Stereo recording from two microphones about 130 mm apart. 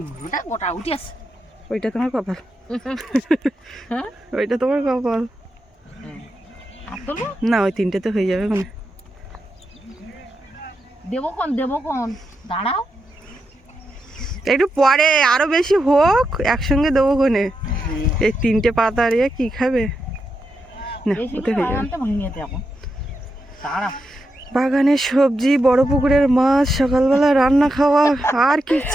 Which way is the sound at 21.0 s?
10° left (ahead or behind).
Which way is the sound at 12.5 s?
45° left (ahead or behind).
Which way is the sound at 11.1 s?
10° left (ahead or behind).